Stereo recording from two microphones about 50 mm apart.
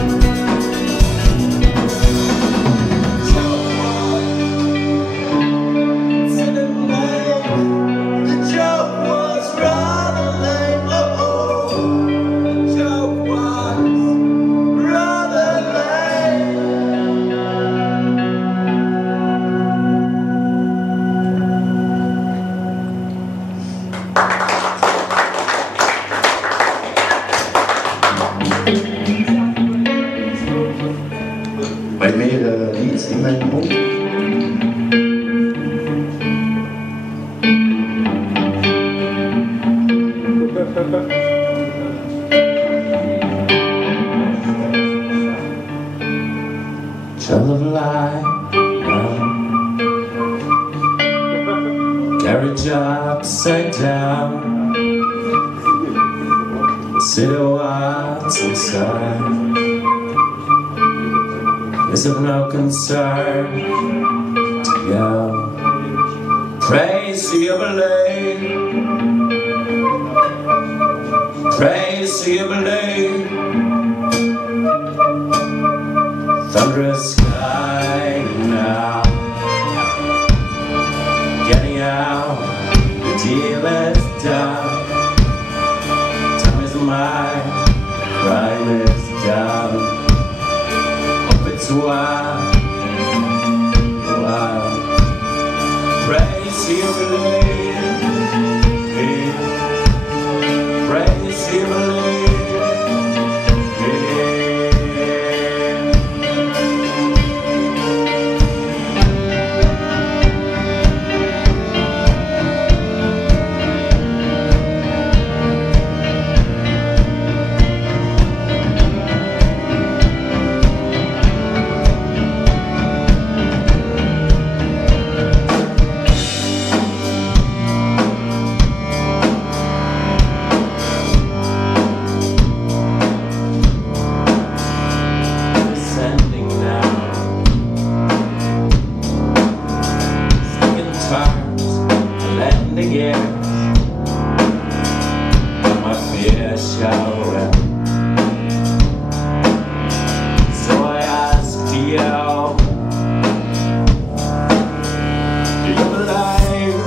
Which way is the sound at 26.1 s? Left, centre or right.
Left.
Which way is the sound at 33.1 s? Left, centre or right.
Centre.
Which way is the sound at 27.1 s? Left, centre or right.
Centre.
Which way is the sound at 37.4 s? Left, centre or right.
Left.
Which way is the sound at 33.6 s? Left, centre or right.
Left.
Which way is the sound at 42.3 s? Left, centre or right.
Centre.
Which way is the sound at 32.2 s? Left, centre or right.
Centre.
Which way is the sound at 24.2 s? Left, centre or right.
Centre.